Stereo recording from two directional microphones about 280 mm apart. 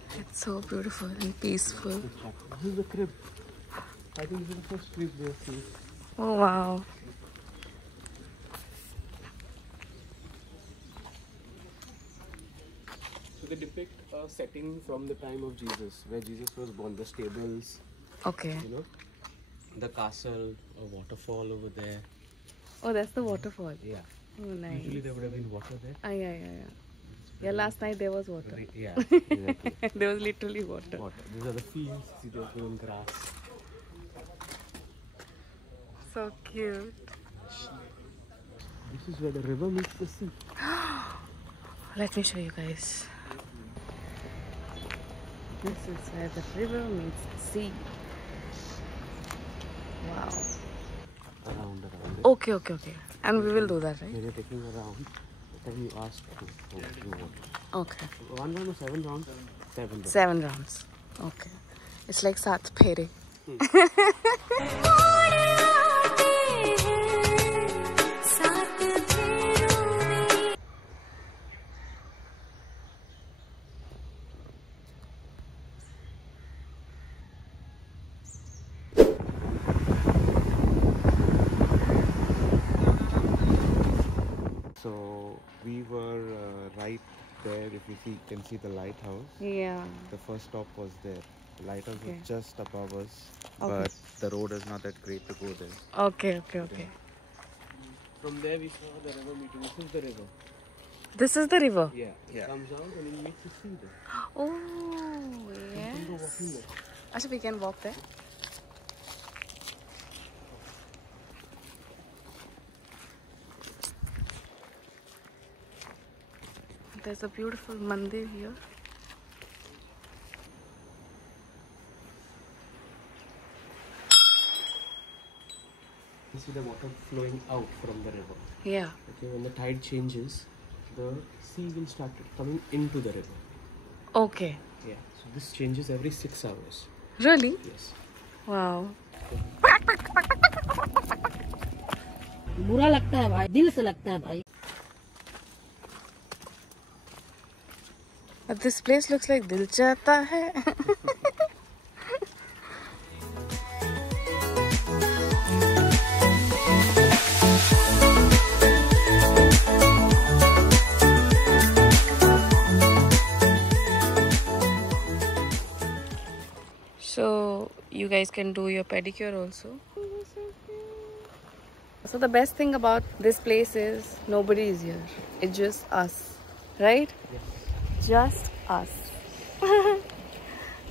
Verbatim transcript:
It's so beautiful and peaceful. This is the crib. I think this is the first crib they have seen. Oh wow. So they depict a setting from the time of Jesus, where Jesus was born. The stables. Okay. You know, the castle, a waterfall over there. Oh, that's the waterfall. Yeah. Oh, nice. Usually there would have been water there. Ah, yeah, yeah, yeah. Yeah, last night there was water. Yeah, exactly. There was literally water. Water. These are the fields. See, there's green grass. So cute. This is where the river meets the sea. Let me show you guys. This is where the river meets the sea. Wow. Around, around. Okay, okay, okay. And we will do that, right? You're taking around. Then you ask to do what? Okay. One round or seven rounds? Seven rounds. Seven rounds. Okay. It's like Sat Phere. Hmm. So we were uh, right there. If you see, can see the lighthouse. Yeah. The first stop was there. The lighthouse okay. was just above us, okay. but the road is not that great to go there. Okay, okay, okay. From there we saw the river meeting. This is the river. This is the river. Yeah. yeah. It comes out and it meets the sea there. Oh yes. We can go walking there. Actually, we can walk there. There's a beautiful mandir here. You see the water flowing out from the river. Yeah. Okay, when the tide changes, the sea will start coming into the river. Okay. Yeah. So this changes every six hours. Really? Yes. Wow. बुरा लगता है भाई, दिल से लगता है भाई. But this place looks like Dil Chahta Hai. So you guys can do your pedicure also. So the best thing about this place is nobody is here. It's just us, right? Yes. Just us.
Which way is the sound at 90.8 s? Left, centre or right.
Centre.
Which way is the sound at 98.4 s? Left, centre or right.
Left.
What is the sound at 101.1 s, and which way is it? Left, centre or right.
Speech, centre.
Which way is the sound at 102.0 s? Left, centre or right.
Left.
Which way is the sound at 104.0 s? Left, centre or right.
Centre.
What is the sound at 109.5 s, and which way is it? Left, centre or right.
Biting, left.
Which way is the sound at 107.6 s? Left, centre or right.
Centre.